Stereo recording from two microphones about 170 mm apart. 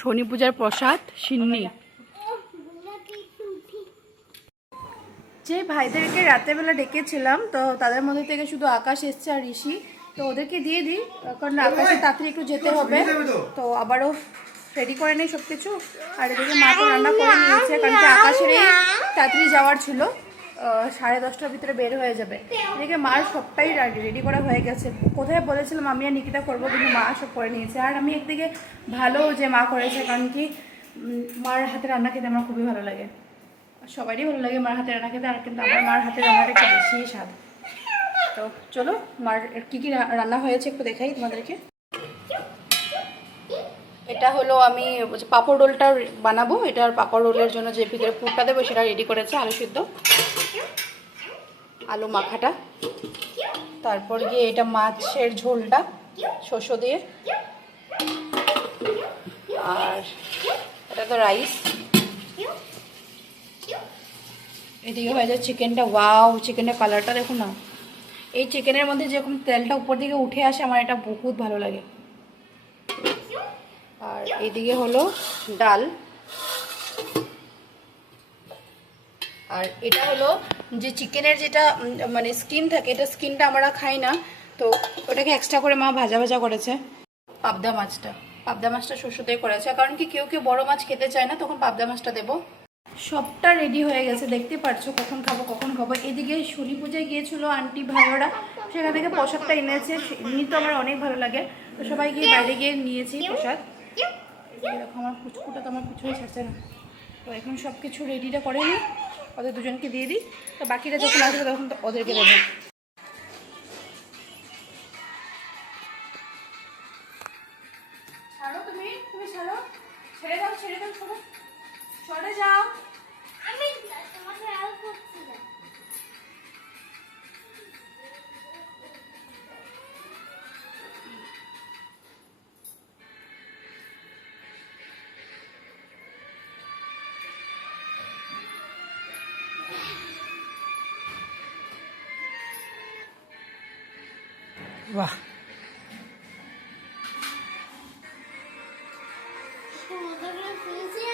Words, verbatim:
শনি পূজার প্রসাদ সিন্নি। যে ভাইদেরকে রাতেরবেলা ডেকেছিলাম তো তাদের মধ্যে থেকে শুধু আকাশ এসছে আর ঋষি, তো ওদেরকে দিয়ে দিই কারণ আকাশে তাড়াতাড়ি একটু যেতে হবে। তো আবারও রেডি করে নেই সব কিছু। আর এদিকে মা তো রান্না করে নিয়েছে কারণ কি আকাশেরই তাড়াতাড়ি যাওয়ার ছিল, সাড়ে দশটার ভিতরে বের হয়ে যাবে। এদিকে মার সবটাই রেডি করা হয়ে গেছে। কোথায় বলেছিলাম আমি আর নিকিতা করবো, কিন্তু মা সব করে নিয়েছে। আর আমি একদিকে ভালো যে মা করেছে, কারণ কি মার হাতে রান্না খেতে আমার খুবই ভালো লাগে, সবারই ভালো লাগে মার হাতে রান্না খেতে। আর কিন্তু আমার মার হাতে রান্নাটা একটু বেশি স্বাদ। তো চলো মার কী কী রান্না হয়েছে একটু দেখাই তোমাদেরকে। এটা হলো আমি পাঁপড় রোলটা বানাবো, এটার পাঁপড় রোলের জন্য যে ভিতরে পুরটা দেবো সেটা রেডি করেছে। আলু সিদ্ধ, আলু মাখাটা, তারপর গিয়ে এটা মাছের ঝোলটা শস্য দিয়ে, আর এটা তো রাইস। এদিকে হয়ে যায় চিকেনটা। ওয়াও, চিকেনের কালারটা দেখো না। এই চিকেনের মধ্যে যেরকম তেলটা উপর দিকে উঠে আসে আমার এটা বহুত ভালো লাগে। আর এইদিকে হলো ডাল, আর এটা হলো যে চিকেনের যেটা মানে স্কিন থাকে, এটা স্কিনটা আমরা খাই না, তো ওটাকে এক্সট্রা করে মা ভাজা ভাজা করেছে। পাবদা মাছটা পাবদা মাছটা শস্য দিয়ে করেছে, কারণ কি কেউ কেউ বড় মাছ খেতে চায় না, তখন পাবদা মাছটা দেবো। সবটা রেডি হয়ে গেছে, দেখতে পাচ্ছ কখন খাবো কখন খাবো। এদিকে শনি পূজায় গিয়েছিল আন্টি ভাইয়েরা, সেখান থেকে প্রসাদটা এনেছে। এমনি তো আমার অনেক ভালো লাগে, তো সবাই গিয়ে বাইরে গিয়ে নিয়েছি প্রসাদ। দেখো আমার কুচকুটা তো আমার কিছুই ছাড়ছে না। তো এখন সব কিছু রেডিটা করে নিই, ওদের দুজনকে দিয়ে দিই, তো বাকিটা যখন আসবে তখন তো ওদেরকে দেবো। ছাড়ো তুমি তুমি ছাড়ো, ছেড়ে দাও ছেড়ে দাও, সরো সরে যাও। আমি তোমাকে হেল্প করছি না। বাহ,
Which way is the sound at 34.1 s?
Centre (ahead or behind).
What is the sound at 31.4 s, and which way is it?
A woman's voice, 5° left (ahead or behind).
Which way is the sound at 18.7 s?
5° left (ahead or behind).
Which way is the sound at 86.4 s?
Centre (ahead or behind).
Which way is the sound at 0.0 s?
10° left (ahead or behind).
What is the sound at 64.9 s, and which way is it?
A woman's voice, 5° left (ahead or behind).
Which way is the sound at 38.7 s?
Centre (ahead or behind).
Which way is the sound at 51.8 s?
15° left (ahead or behind).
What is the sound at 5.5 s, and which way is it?
A woman's voice, 5° left (ahead or behind).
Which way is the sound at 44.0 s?
Centre (ahead or behind).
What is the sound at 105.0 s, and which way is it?
A woman's voice, 5° right (ahead or behind).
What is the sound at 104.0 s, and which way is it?
A woman's voice, 15° left (ahead or behind).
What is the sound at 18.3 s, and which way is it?
A woman's voice, 20° left (ahead or behind).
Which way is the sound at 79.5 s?
Centre (ahead or behind).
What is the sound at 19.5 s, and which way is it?
A woman's voice, 20° left (ahead or behind).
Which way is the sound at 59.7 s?
5° left (ahead or behind).